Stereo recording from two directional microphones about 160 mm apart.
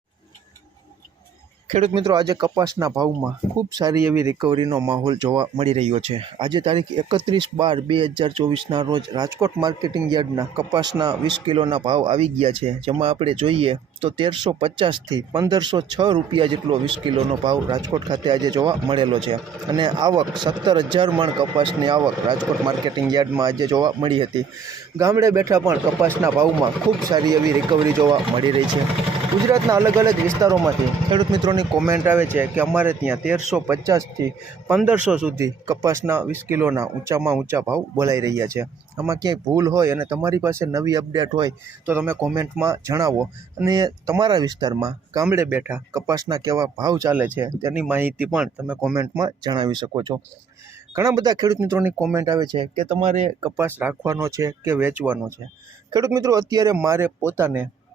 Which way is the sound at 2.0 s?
25° right (ahead or behind).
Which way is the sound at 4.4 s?
30° right (ahead or behind).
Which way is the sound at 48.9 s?
20° right (ahead or behind).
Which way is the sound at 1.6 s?
45° right (ahead or behind).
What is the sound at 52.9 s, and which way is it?
Speech, 40° right (ahead or behind).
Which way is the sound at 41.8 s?
10° right (ahead or behind).